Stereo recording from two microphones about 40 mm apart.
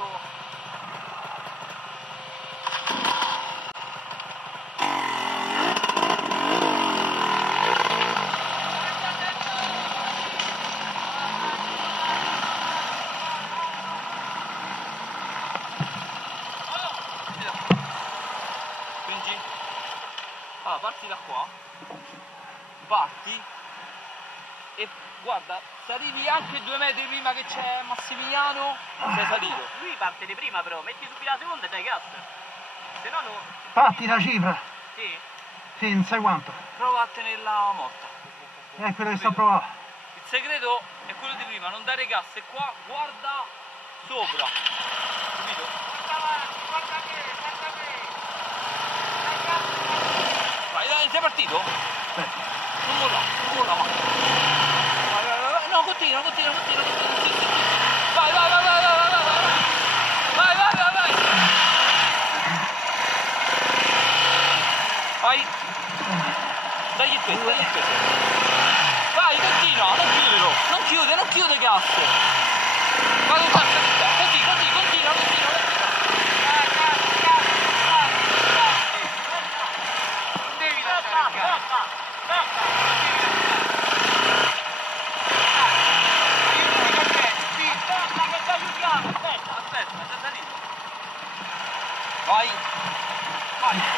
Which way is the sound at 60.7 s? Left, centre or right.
Right.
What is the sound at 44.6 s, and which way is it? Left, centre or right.
Vehicle, right.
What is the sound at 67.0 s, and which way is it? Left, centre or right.
Speech, right.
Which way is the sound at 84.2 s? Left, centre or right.
Right.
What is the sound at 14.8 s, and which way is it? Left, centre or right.
Vehicle, right.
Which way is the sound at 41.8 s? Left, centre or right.
Right.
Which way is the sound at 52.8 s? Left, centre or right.
Right.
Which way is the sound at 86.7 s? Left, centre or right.
Right.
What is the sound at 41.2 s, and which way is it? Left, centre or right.
Speech, centre.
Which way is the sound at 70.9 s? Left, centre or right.
Right.